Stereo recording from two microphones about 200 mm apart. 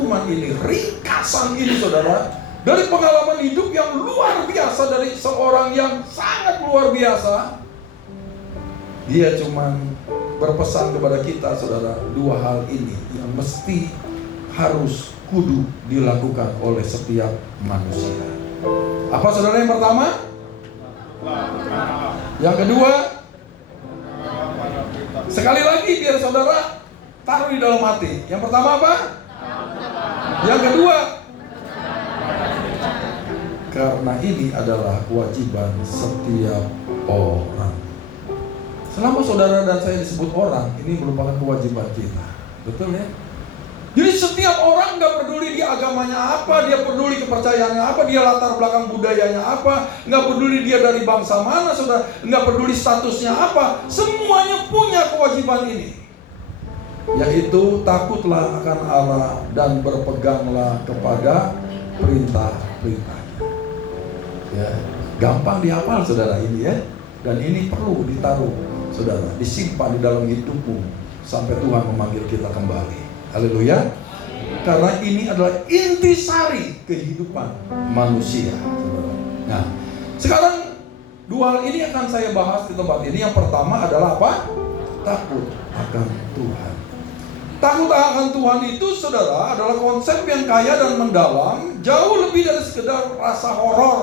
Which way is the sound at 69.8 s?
50° right (ahead or behind).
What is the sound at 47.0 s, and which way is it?
A man's voice, 45° right (ahead or behind).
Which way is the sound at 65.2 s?
45° right (ahead or behind).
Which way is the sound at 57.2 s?
45° right (ahead or behind).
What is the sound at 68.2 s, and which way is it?
A man's voice, 45° right (ahead or behind).